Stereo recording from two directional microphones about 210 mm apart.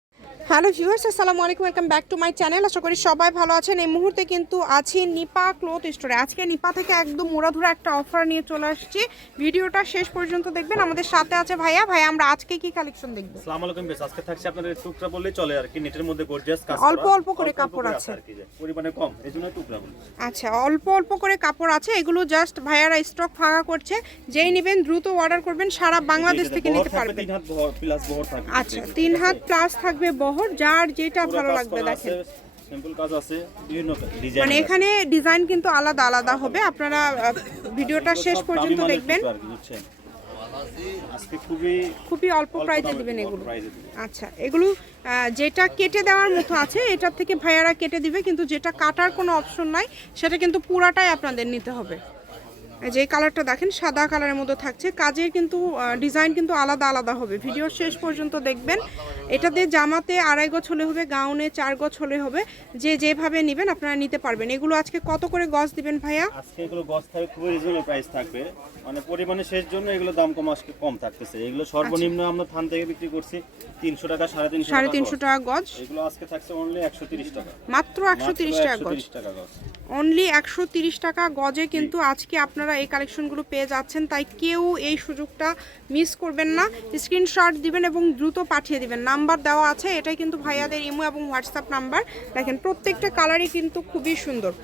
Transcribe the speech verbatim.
Hello viewers, আসসালামু আলাইকুম, welcome back to my channel. আশা করি সবাই ভালো আছেন। এই মুহূর্তে কিন্তু আছি নিপা ক্লথ স্টোরে। আজকে নিপা থেকে একদম মোড়াধুরা একটা অফার নিয়ে চলে আসছি। ভিডিওটা শেষ পর্যন্ত দেখবেন। আমাদের সাথে আছে ভাইয়া। ভাইয়া, আমরা আজকে কি কালেকশন দেখব? আসসালামু আলাইকুম বেশ, আজকে থাকছে আপনাদের টুকরা বললেই চলে আর কি, নেটের মধ্যে গর্জিয়াস কাজ, অল্প অল্প করে কাপড় আছে আর কি, পরিমাণে কম, এজন্য টুকরা বলি। আচ্ছা, অল্প অল্প করে কাপড় আছে, এগুলো জাস্ট ভাইয়ারা স্টক ফাঁকা করছে। যেই নেবেন দ্রুত অর্ডার করবেন, সারা বাংলাদেশ থেকে নিতে পারবেন। তিন হাত বহর প্লাস বহর থাকবে। আচ্ছা, তিন হাত প্লাস থাকবে বহর, যার যেটা ভালো লাগবে দেখেন। সিম্পল কাজ আছে, বিভিন্ন ডিজাইন, মানে এখানে ডিজাইন কিন্তু আলাদা আলাদা হবে। আপনারা ভিডিওটা শেষ পর্যন্ত দেখবেন। আজকে খুবই খুবই অল্প প্রাইসে দিবেন এগুলো। আচ্ছা, এগুলো যেটা কেটে দেওয়ার মতো আছে এটার থেকে ভাইয়ারা কেটে দিবে, কিন্তু যেটা কাটার কোনো অপশন নাই সেটা কিন্তু পুরাটাই আপনাদের নিতে হবে। যে কালারটা দেখেন সাদা কালারের মধ্যে থাকছে, কাজের কিন্তু ডিজাইন কিন্তু আলাদা আলাদা হবে। ভিডিও শেষ পর্যন্ত দেখবেন। এটাতে জামাতে আড়াই গজ হলে হবে, গাউনে চার গজ হলে হবে। যে যেভাবে নেবেন আপনারা নিতে পারবেন। এগুলো আজকে কত করে গজ দিবেন ভাইয়া? আজকে এগুলো গজ থাকবে খুবই রিজনেবল প্রাইস থাকবে, মানে পরিমাণে শেষ জন্য এগুলো দাম কম আজকে কম থাকতেছে। এগুলো সর্বনিম্ন আমরা থান থেকে বিক্রি করছি তিনশো টাকা, সাড়ে তিনশো সাড়ে তিনশো টাকা গজ। এগুলো আজকে থাকছে অনলি একশো তিরিশ টাকা, মাত্র একশো তিরিশ টাকা গজ। অনলি একশো তিরিশ টাকা গজে কিন্তু আজকে আপনারা এই কালেকশনগুলো পেয়ে যাচ্ছেন। তাই কেউ এই সুযোগটা মিস করবেন না। স্ক্রিনশট দিবেন এবং দ্রুত পাঠিয়ে দিবেন। নাম্বার দেওয়া আছে, এটাই কিন্তু ভাইয়াদের ইমো এবং হোয়াটসঅ্যাপ নাম্বার। দেখেন প্রত্যেকটা কালারই কিন্তু খুবই সুন্দর।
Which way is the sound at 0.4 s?
20° right (ahead or behind).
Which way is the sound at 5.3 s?
5° left (ahead or behind).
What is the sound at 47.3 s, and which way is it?
Speech, 5° left (ahead or behind).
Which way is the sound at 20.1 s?
Centre (ahead or behind).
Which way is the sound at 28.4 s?
5° left (ahead or behind).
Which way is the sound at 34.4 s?
Centre (ahead or behind).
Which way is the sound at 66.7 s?
30° left (ahead or behind).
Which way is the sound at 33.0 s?
30° left (ahead or behind).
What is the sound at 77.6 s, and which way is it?
Speech, centre (ahead or behind).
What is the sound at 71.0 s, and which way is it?
Speech, 35° left (ahead or behind).